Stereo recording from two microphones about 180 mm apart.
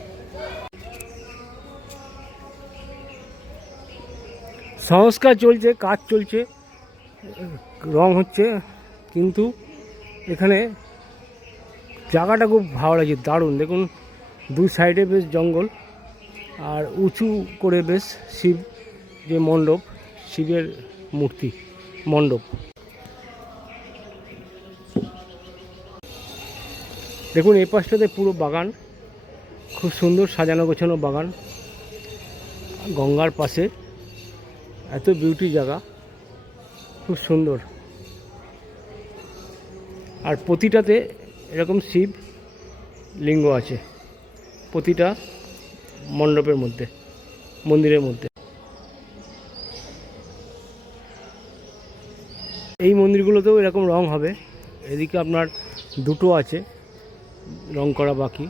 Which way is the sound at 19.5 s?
10° right (ahead or behind).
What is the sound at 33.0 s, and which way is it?
Speech, 5° right (ahead or behind).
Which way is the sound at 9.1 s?
25° right (ahead or behind).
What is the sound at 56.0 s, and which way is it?
Speech, 15° right (ahead or behind).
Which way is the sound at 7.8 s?
15° right (ahead or behind).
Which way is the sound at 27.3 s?
15° right (ahead or behind).